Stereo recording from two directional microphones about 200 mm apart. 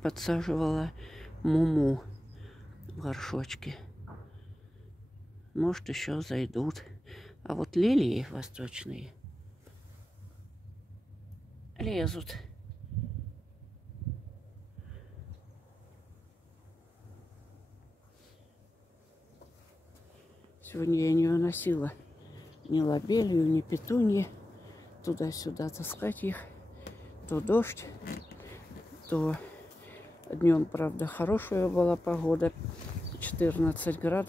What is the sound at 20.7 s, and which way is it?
Speech, 15° left (ahead or behind).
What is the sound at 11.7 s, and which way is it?
Speech, centre (ahead or behind).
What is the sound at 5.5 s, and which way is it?
Speech, centre (ahead or behind).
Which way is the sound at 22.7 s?
20° left (ahead or behind).